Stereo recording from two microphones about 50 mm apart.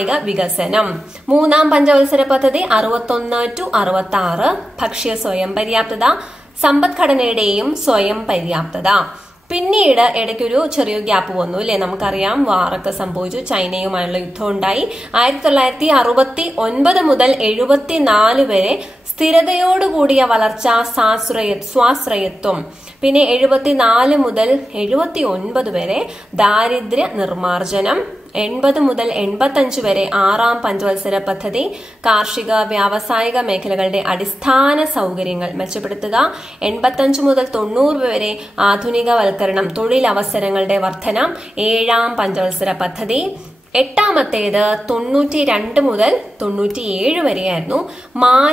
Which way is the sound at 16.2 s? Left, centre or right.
Centre.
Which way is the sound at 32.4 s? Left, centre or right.
Centre.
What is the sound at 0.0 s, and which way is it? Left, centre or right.
A woman's voice, centre.